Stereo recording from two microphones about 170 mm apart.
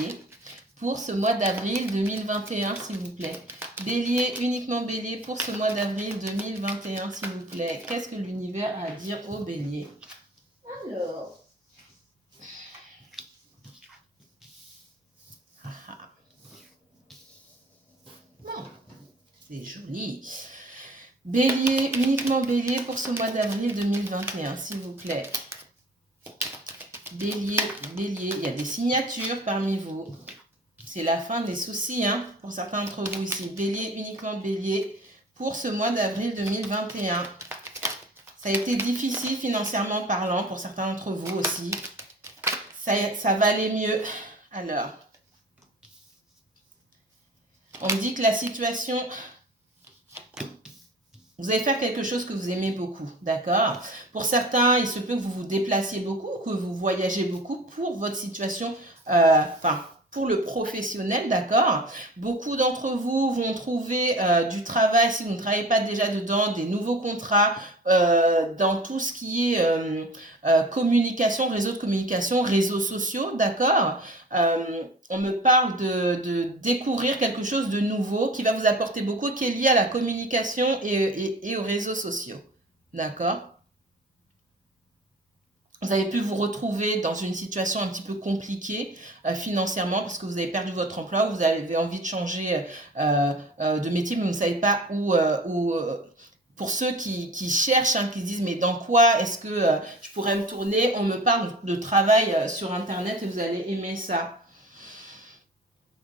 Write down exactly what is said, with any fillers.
pour ce mois d'avril deux mille vingt et un, s'il vous plaît. Bélier, uniquement Bélier pour ce mois d'avril deux mille vingt et un, s'il vous plaît. Qu'est-ce que l'univers a à dire au Bélier? Alors... C'est joli. Bélier, uniquement Bélier pour ce mois d'avril deux mille vingt et un, s'il vous plaît. Bélier, Bélier, il y a des signatures parmi vous. C'est la fin des soucis, hein, pour certains d'entre vous ici. Bélier, uniquement Bélier pour ce mois d'avril deux mille vingt et un. Ça a été difficile financièrement parlant pour certains d'entre vous aussi. Ça, ça va aller mieux. Alors, on me dit que la situation... Vous allez faire quelque chose que vous aimez beaucoup, d'accord? Pour certains, il se peut que vous vous déplaciez beaucoup, que vous voyagez beaucoup pour votre situation, euh, enfin, pour le professionnel, d'accord? Beaucoup d'entre vous vont trouver euh, du travail, si vous ne travaillez pas déjà dedans, des nouveaux contrats euh, dans tout ce qui est euh, euh, communication, réseau de communication, réseaux sociaux, d'accord? Euh, on me parle de, de découvrir quelque chose de nouveau qui va vous apporter beaucoup, qui est lié à la communication et, et, et aux réseaux sociaux, d'accord? Vous avez pu vous retrouver dans une situation un petit peu compliquée euh, financièrement parce que vous avez perdu votre emploi, vous avez envie de changer euh, euh, de métier, mais vous ne savez pas où... Euh, où euh, pour ceux qui, qui cherchent, hein, qui se disent, mais dans quoi est-ce que euh, je pourrais me tourner? On me parle de travail euh, sur Internet et vous allez aimer ça.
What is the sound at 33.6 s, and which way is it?
A woman's voice, 50° right (ahead or behind).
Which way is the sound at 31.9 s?
50° right (ahead or behind).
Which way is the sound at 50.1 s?
5° right (ahead or behind).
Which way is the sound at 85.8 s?
50° right (ahead or behind).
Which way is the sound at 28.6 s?
50° right (ahead or behind).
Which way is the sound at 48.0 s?
50° right (ahead or behind).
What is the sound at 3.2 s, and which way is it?
Speech, 15° right (ahead or behind).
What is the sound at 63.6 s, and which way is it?
Speech, 50° right (ahead or behind).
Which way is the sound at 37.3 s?
15° right (ahead or behind).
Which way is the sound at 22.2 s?
50° right (ahead or behind).